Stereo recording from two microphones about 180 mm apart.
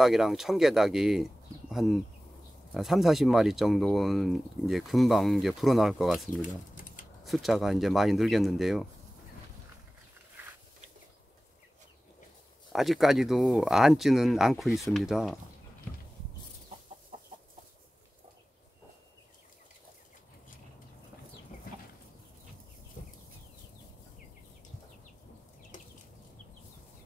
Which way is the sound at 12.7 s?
Centre (ahead or behind).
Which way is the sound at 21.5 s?
50° left (ahead or behind).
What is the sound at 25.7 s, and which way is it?
Chicken, 45° left (ahead or behind).